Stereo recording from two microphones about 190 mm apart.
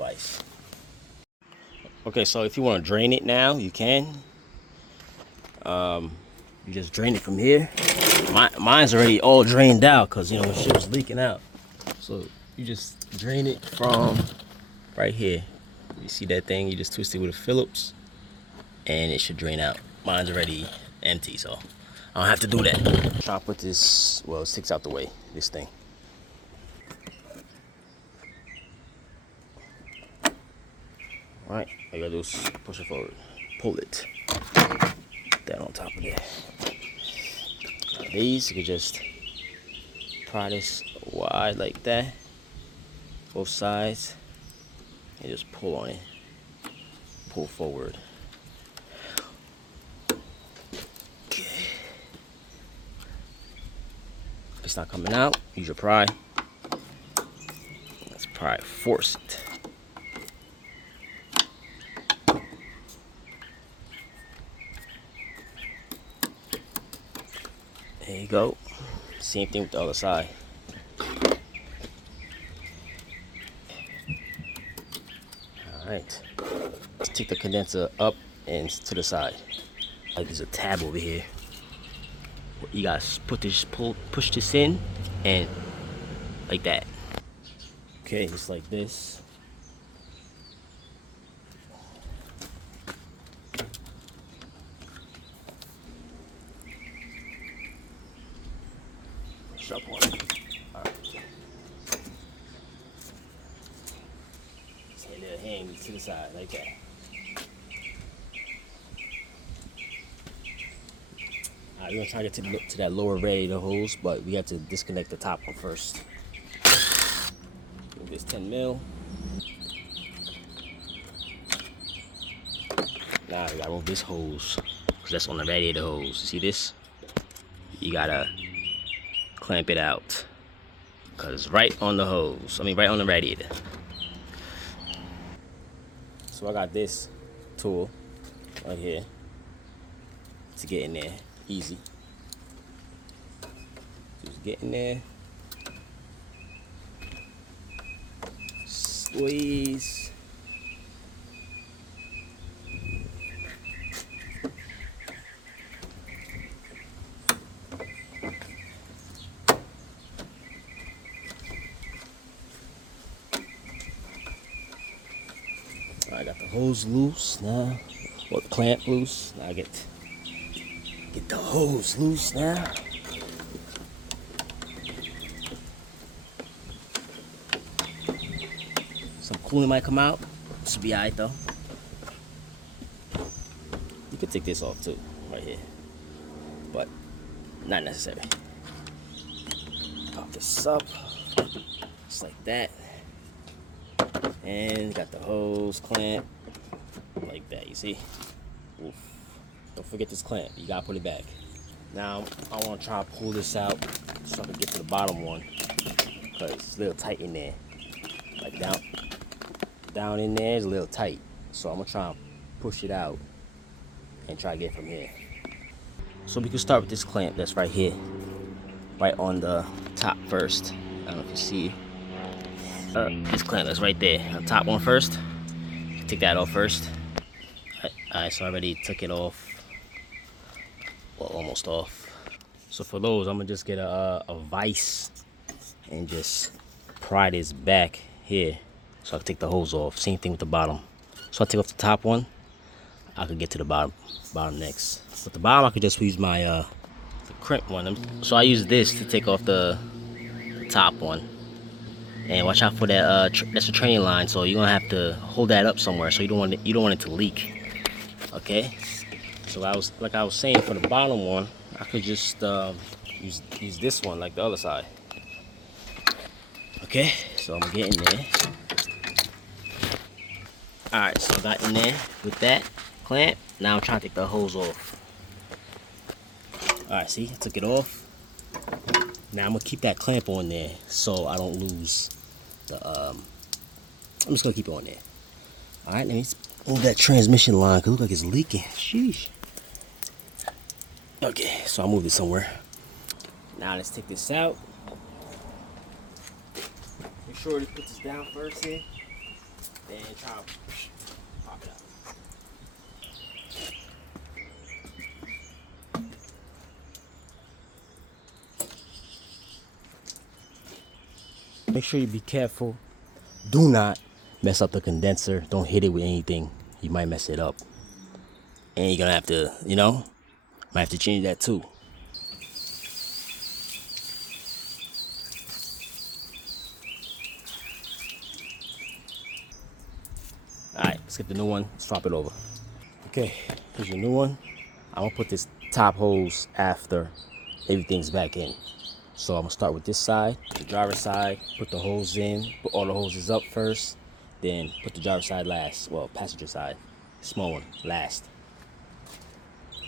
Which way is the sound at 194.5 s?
45° right (ahead or behind).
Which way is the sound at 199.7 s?
35° right (ahead or behind).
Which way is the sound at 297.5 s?
15° right (ahead or behind).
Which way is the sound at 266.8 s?
10° right (ahead or behind).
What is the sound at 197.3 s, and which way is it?
Speech, 40° right (ahead or behind).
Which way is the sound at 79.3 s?
20° right (ahead or behind).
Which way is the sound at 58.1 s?
10° right (ahead or behind).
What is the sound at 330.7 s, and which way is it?
Speech, 5° left (ahead or behind).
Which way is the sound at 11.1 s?
10° left (ahead or behind).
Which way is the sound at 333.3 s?
30° right (ahead or behind).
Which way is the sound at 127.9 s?
10° right (ahead or behind).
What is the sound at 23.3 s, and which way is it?
Speech, 10° right (ahead or behind).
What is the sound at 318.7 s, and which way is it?
Speech, 40° right (ahead or behind).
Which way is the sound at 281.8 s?
50° right (ahead or behind).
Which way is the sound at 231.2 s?
Centre (ahead or behind).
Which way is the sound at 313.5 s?
20° right (ahead or behind).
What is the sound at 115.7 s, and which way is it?
Speech, 30° right (ahead or behind).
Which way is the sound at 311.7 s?
10° right (ahead or behind).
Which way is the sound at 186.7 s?
45° right (ahead or behind).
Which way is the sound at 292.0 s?
45° right (ahead or behind).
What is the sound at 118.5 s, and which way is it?
Speech, 35° right (ahead or behind).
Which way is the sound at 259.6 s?
20° right (ahead or behind).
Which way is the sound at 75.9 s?
20° right (ahead or behind).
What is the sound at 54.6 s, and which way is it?
Speech, 25° right (ahead or behind).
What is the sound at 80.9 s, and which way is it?
Speech, 15° right (ahead or behind).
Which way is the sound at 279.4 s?
45° right (ahead or behind).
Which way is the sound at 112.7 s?
30° right (ahead or behind).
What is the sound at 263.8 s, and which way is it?
Speech, 15° right (ahead or behind).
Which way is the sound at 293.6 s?
15° right (ahead or behind).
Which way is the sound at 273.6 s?
30° left (ahead or behind).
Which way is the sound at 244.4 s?
35° left (ahead or behind).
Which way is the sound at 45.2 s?
15° right (ahead or behind).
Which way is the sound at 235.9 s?
20° left (ahead or behind).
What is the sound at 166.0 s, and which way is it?
Speech, 60° right (ahead or behind).